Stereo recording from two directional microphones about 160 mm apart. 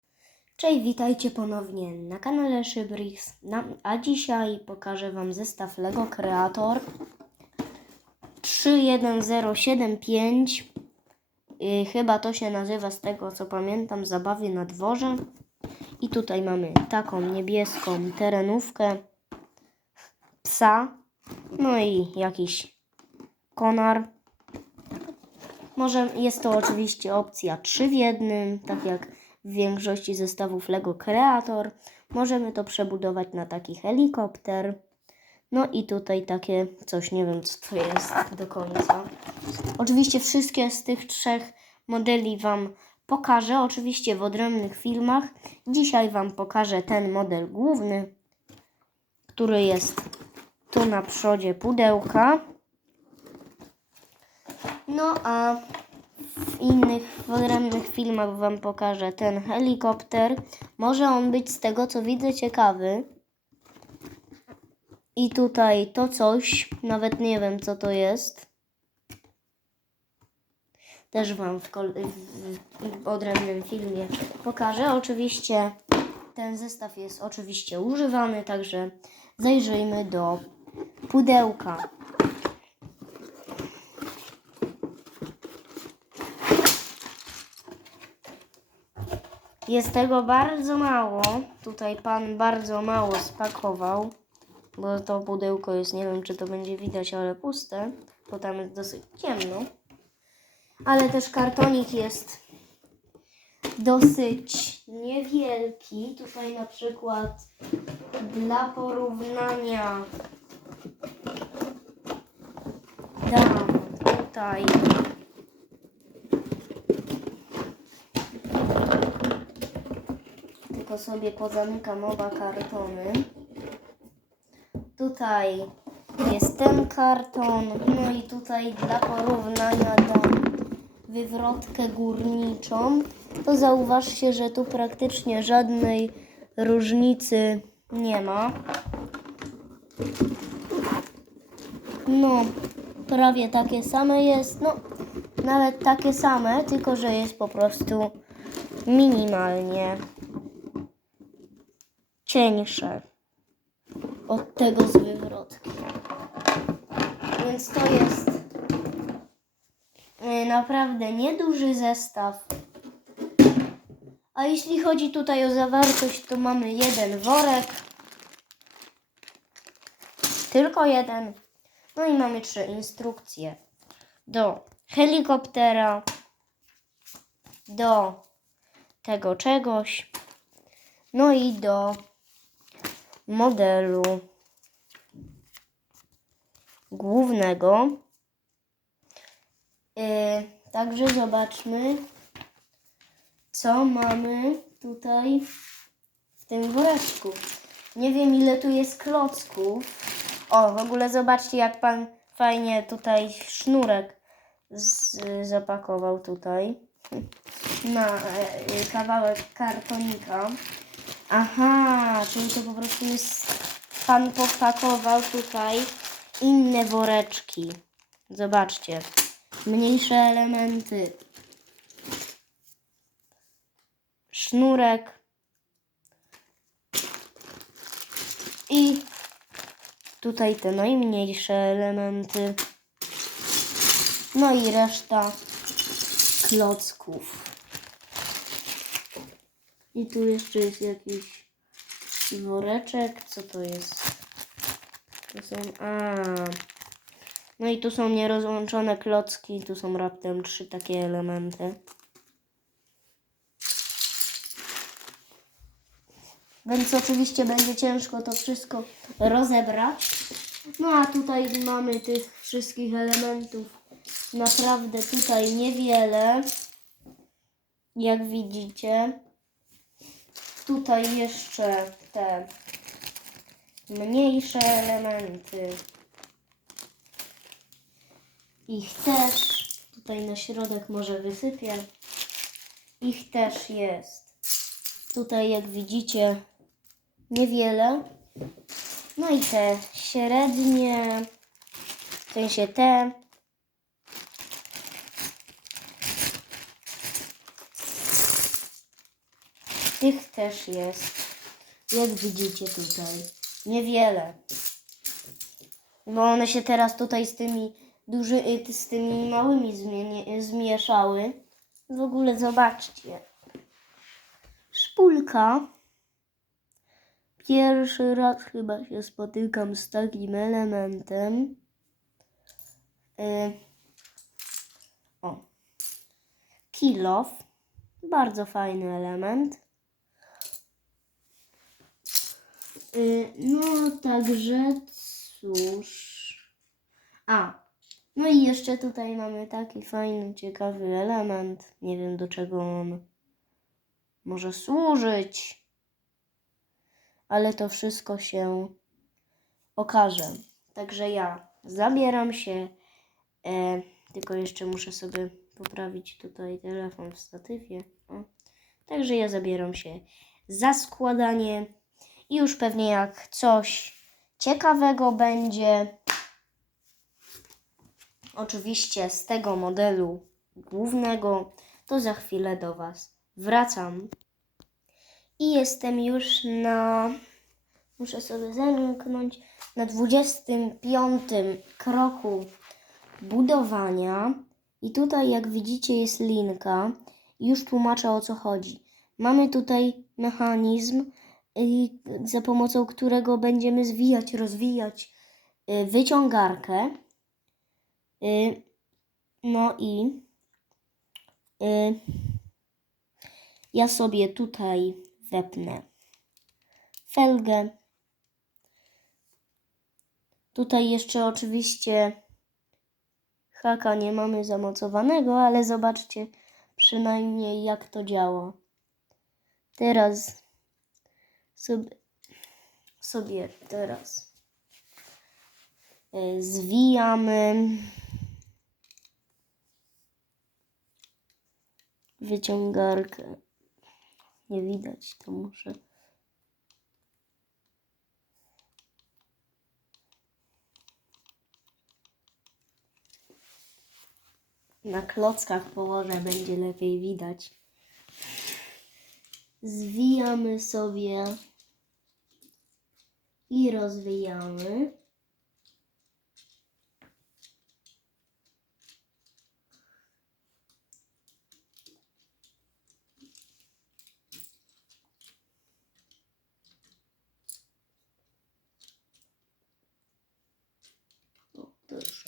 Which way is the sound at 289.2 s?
35° right (ahead or behind).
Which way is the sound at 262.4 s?
20° right (ahead or behind).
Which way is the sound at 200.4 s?
20° right (ahead or behind).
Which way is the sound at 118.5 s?
30° right (ahead or behind).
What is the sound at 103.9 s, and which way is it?
Speech, 35° right (ahead or behind).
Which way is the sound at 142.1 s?
35° right (ahead or behind).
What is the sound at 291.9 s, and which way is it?
Crumpling, 45° right (ahead or behind).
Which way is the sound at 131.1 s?
30° right (ahead or behind).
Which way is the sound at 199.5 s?
55° right (ahead or behind).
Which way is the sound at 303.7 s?
40° right (ahead or behind).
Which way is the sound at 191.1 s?
40° right (ahead or behind).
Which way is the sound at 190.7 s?
15° right (ahead or behind).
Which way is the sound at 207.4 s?
45° right (ahead or behind).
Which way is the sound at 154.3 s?
25° right (ahead or behind).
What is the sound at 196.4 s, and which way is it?
Speech, 35° right (ahead or behind).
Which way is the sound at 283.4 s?
55° right (ahead or behind).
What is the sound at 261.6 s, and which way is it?
Speech, 20° right (ahead or behind).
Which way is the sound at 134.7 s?
15° right (ahead or behind).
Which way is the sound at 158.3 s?
70° left (ahead or behind).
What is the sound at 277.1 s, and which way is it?
Crumpling, 40° right (ahead or behind).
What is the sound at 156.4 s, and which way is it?
Scissors, 25° left (ahead or behind).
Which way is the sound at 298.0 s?
15° right (ahead or behind).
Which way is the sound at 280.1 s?
40° right (ahead or behind).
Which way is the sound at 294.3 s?
40° right (ahead or behind).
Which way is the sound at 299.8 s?
50° right (ahead or behind).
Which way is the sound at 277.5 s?
60° right (ahead or behind).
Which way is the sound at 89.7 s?
5° right (ahead or behind).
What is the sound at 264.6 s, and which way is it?
A woman's voice, 35° right (ahead or behind).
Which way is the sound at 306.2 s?
5° right (ahead or behind).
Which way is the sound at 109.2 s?
5° left (ahead or behind).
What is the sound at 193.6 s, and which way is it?
Speech, 30° right (ahead or behind).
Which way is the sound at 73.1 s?
Centre (ahead or behind).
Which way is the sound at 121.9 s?
25° right (ahead or behind).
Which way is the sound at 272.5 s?
65° right (ahead or behind).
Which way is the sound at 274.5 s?
65° right (ahead or behind).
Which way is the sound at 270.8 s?
40° right (ahead or behind).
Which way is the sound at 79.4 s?
30° right (ahead or behind).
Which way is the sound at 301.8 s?
15° right (ahead or behind).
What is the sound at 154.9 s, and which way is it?
Chopping, 40° right (ahead or behind).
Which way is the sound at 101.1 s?
15° right (ahead or behind).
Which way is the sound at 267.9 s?
30° right (ahead or behind).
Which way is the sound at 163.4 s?
70° right (ahead or behind).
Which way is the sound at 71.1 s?
5° right (ahead or behind).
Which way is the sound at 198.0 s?
20° right (ahead or behind).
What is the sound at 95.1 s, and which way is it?
Speech, centre (ahead or behind).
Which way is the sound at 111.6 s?
10° left (ahead or behind).